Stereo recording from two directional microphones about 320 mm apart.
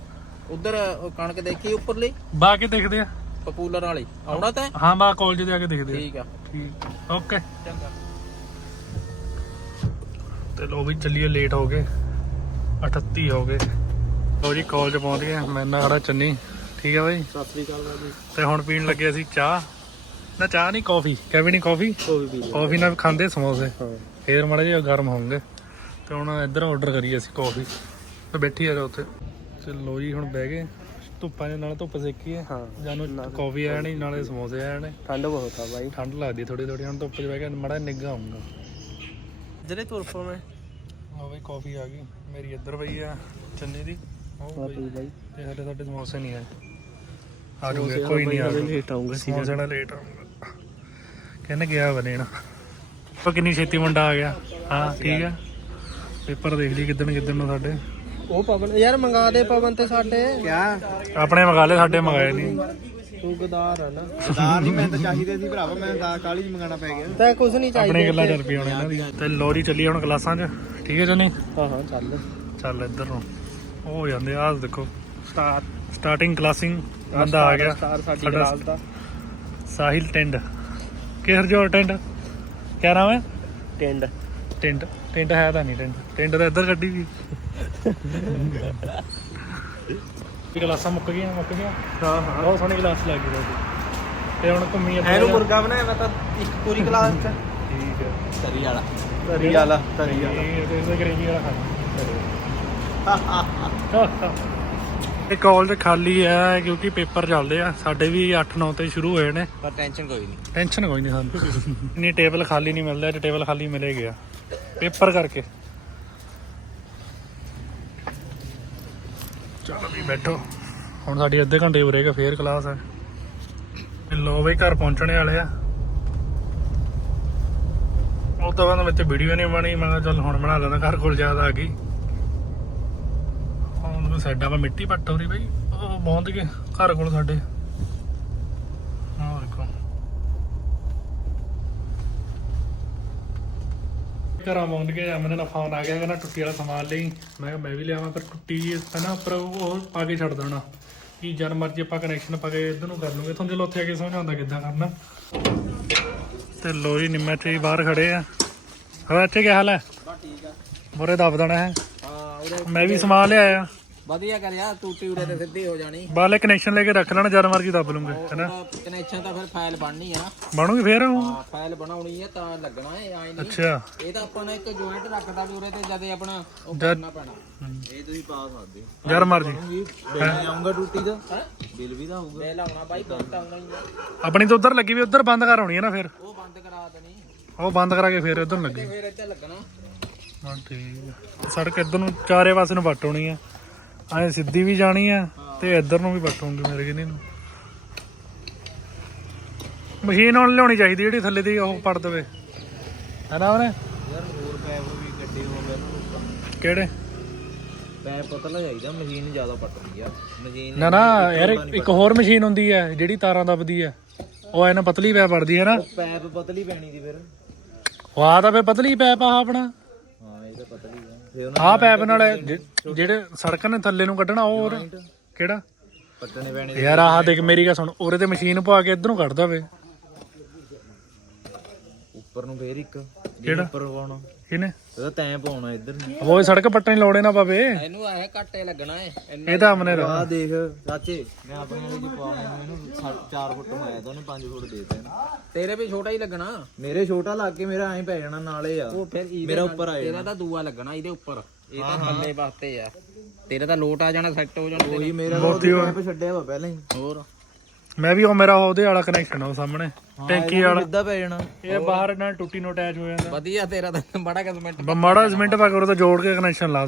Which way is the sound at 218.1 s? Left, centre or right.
Centre.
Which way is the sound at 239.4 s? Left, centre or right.
Centre.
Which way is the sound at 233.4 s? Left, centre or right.
Centre.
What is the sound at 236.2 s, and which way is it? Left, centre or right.
Speech, centre.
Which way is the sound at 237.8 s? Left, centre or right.
Right.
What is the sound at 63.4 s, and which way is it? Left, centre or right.
Speech, right.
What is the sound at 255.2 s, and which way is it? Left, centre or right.
Speech, centre.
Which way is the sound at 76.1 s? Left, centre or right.
Centre.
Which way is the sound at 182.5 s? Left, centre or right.
Left.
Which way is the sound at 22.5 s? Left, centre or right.
Centre.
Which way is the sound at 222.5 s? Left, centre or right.
Centre.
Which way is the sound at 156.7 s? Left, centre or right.
Centre.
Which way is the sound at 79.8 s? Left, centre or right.
Centre.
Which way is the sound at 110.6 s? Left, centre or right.
Centre.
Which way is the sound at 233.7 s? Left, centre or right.
Right.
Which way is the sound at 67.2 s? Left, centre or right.
Right.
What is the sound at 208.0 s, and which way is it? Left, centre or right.
Speech, right.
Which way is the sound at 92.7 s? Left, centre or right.
Centre.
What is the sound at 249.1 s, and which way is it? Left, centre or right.
Speech, right.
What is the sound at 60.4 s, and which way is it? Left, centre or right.
Speech, centre.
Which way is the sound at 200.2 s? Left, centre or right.
Centre.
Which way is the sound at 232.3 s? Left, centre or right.
Centre.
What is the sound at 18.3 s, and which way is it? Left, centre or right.
Speech, centre.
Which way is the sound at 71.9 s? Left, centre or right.
Right.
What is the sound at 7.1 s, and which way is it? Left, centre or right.
Speech, centre.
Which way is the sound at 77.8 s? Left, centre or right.
Right.